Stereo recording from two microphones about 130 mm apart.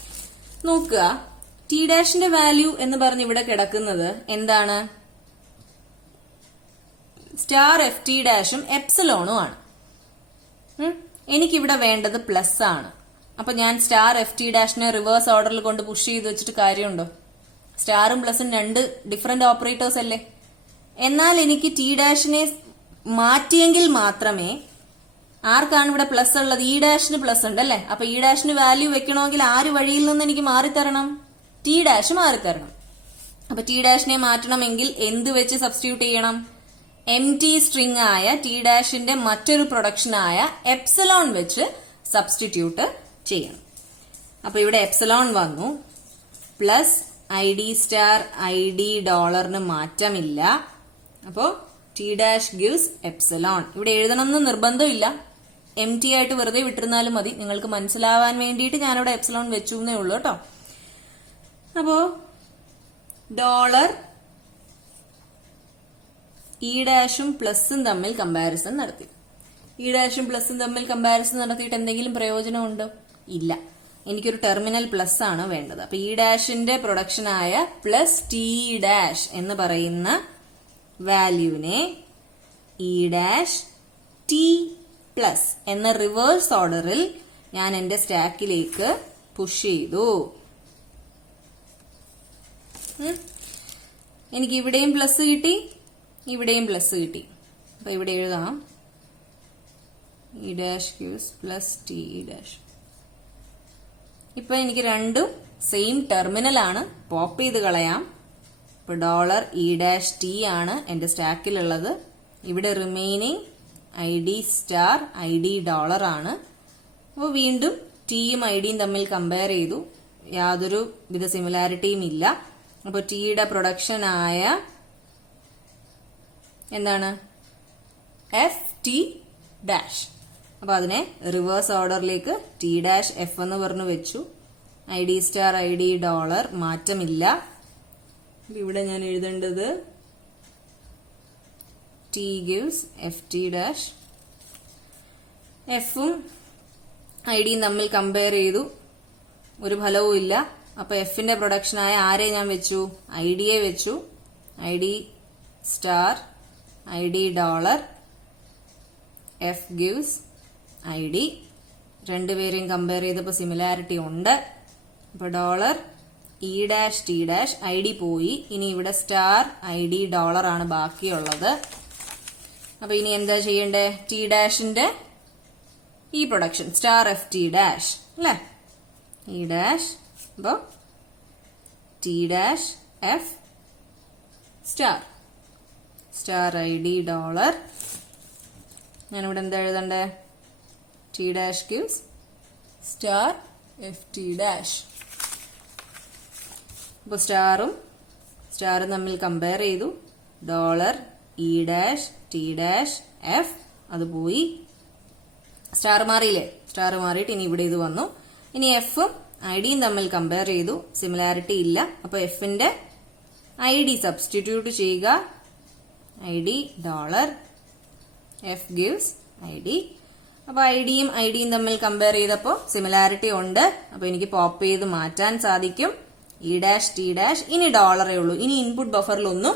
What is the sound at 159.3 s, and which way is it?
A woman's voice, 40° right (ahead or behind).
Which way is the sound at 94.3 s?
40° right (ahead or behind).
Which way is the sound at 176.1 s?
45° right (ahead or behind).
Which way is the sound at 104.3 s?
35° right (ahead or behind).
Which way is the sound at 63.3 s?
55° right (ahead or behind).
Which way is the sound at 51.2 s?
55° right (ahead or behind).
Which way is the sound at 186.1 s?
35° right (ahead or behind).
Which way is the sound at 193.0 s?
40° right (ahead or behind).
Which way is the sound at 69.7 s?
45° right (ahead or behind).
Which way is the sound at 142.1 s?
40° right (ahead or behind).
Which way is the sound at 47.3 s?
40° right (ahead or behind).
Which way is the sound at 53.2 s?
40° right (ahead or behind).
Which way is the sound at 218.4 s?
40° right (ahead or behind).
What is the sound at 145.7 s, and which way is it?
A woman's voice, 45° right (ahead or behind).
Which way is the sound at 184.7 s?
50° right (ahead or behind).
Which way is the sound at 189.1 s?
35° right (ahead or behind).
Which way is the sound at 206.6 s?
40° right (ahead or behind).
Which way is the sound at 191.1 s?
35° right (ahead or behind).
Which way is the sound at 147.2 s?
40° right (ahead or behind).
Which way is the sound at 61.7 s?
50° right (ahead or behind).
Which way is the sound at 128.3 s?
40° right (ahead or behind).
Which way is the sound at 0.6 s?
40° right (ahead or behind).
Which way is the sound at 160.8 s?
40° right (ahead or behind).